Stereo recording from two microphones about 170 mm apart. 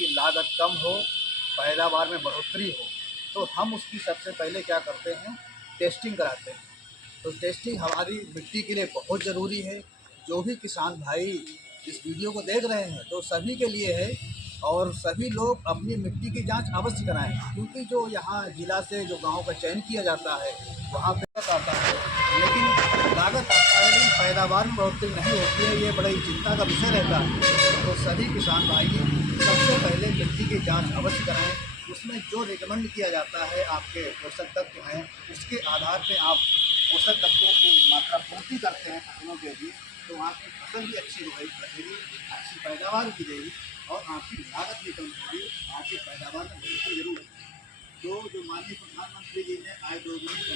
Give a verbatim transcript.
की लागत कम हो, पैदावार में बढ़ोतरी हो, तो हम उसकी सबसे पहले क्या करते हैं, टेस्टिंग कराते हैं। तो टेस्टिंग हमारी मिट्टी के लिए बहुत ज़रूरी है। जो भी किसान भाई इस वीडियो को देख रहे हैं तो सभी के लिए है, और सभी लोग अपनी मिट्टी की जांच अवश्य कराएं, क्योंकि जो यहाँ जिला से जो गांव का चयन किया जाता है वहाँ पे आता है, लेकिन लागत आता है, लेकिन पैदावार में बढ़ोतरी नहीं होती है। ये बड़ी चिंता का विषय रहता है। तो सभी किसान भाई सबसे पहले मिट्टी की जाँच अवश्य कराएँ। उसमें जो रिकमेंड किया जाता है आपके पोषक तत्व हैं, उसके आधार पर आप पोषक तत्वों की मात्रा पूर्ति करते हैं फसलों के लिए, तो आपकी फसल भी अच्छी रहेगी, अच्छी पैदावार भी देगी और आपकी लागत भी कम होगी, आपकी पैदावार में बढ़ोतरी जरूर है। तो जो माननीय प्रधानमंत्री जी ने आय दोगुनी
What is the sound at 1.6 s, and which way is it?
Speech, 15° right (ahead or behind).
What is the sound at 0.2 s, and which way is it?
Music, 10° right (ahead or behind).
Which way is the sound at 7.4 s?
20° right (ahead or behind).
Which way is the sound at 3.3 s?
10° right (ahead or behind).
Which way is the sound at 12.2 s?
20° right (ahead or behind).